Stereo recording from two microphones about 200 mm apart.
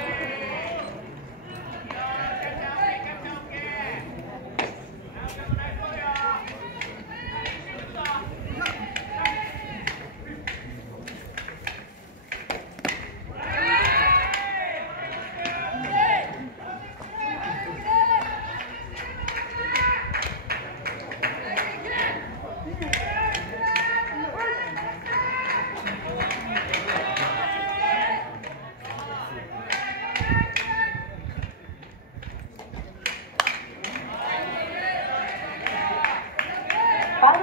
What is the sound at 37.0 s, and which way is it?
Clapping, 40° left (ahead or behind).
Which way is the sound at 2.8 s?
50° right (ahead or behind).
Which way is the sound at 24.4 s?
50° right (ahead or behind).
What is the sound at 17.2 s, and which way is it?
Run, 40° right (ahead or behind).